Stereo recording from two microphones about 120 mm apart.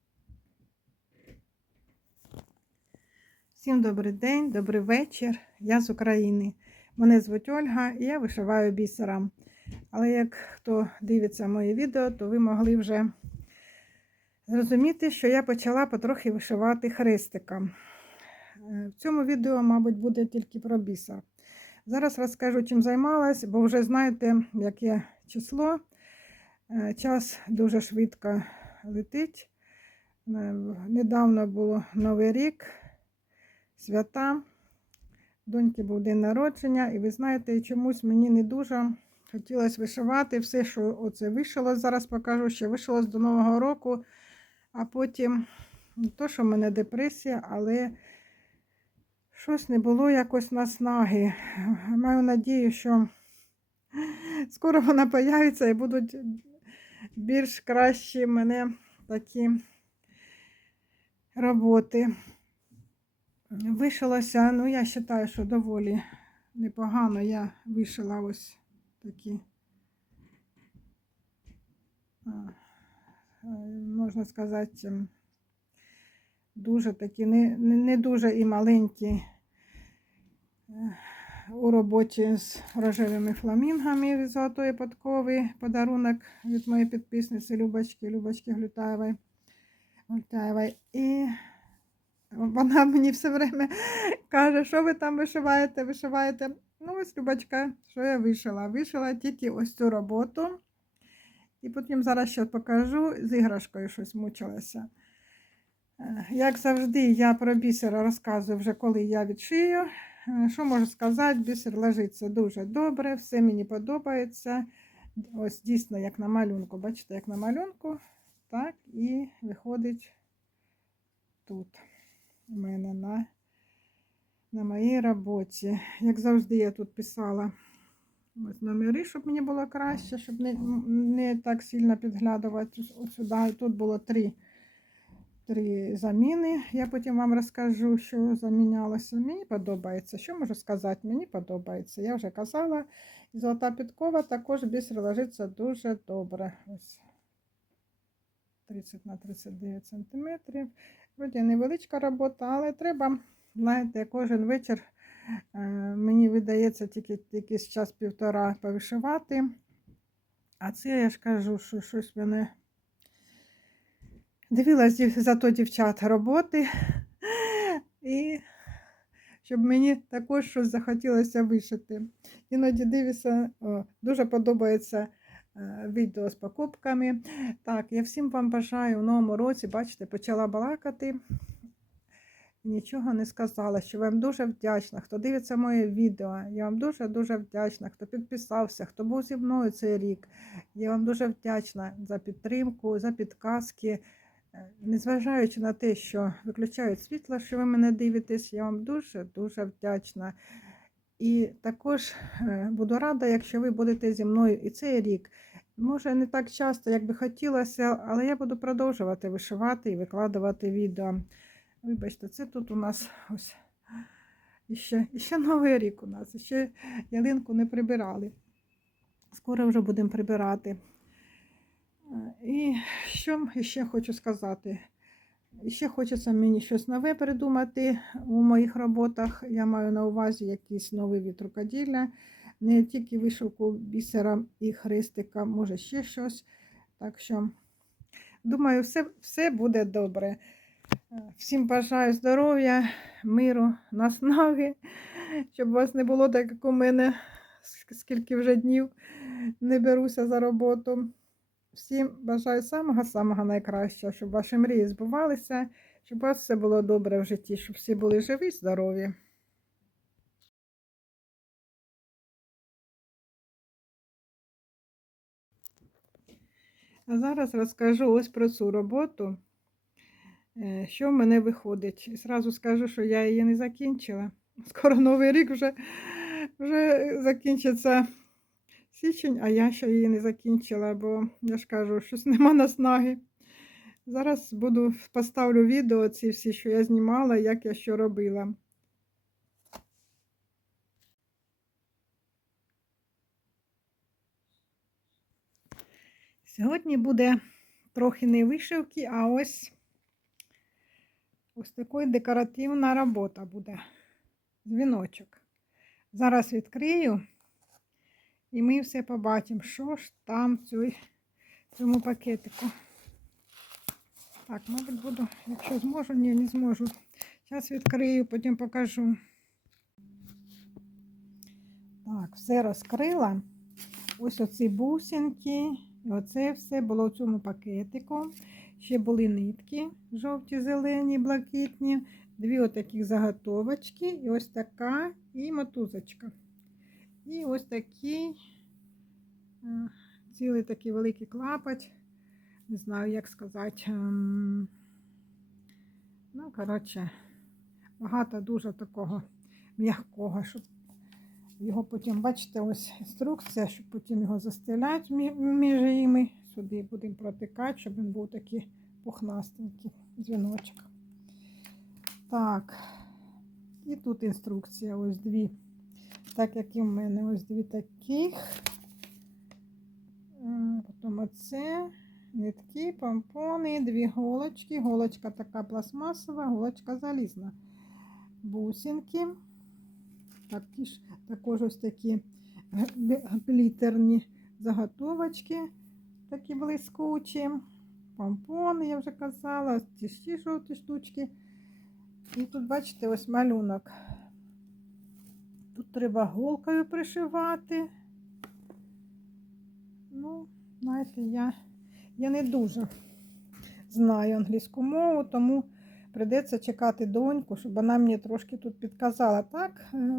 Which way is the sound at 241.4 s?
25° right (ahead or behind).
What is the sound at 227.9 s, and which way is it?
Speech, 30° right (ahead or behind).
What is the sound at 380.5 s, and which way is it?
Speech, 35° right (ahead or behind).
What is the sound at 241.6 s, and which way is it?
Speech, 15° right (ahead or behind).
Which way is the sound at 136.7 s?
25° right (ahead or behind).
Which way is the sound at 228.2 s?
20° right (ahead or behind).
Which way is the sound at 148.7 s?
15° right (ahead or behind).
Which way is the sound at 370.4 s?
25° right (ahead or behind).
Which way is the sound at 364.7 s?
15° right (ahead or behind).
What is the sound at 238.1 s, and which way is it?
Speech, 20° right (ahead or behind).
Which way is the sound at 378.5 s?
35° right (ahead or behind).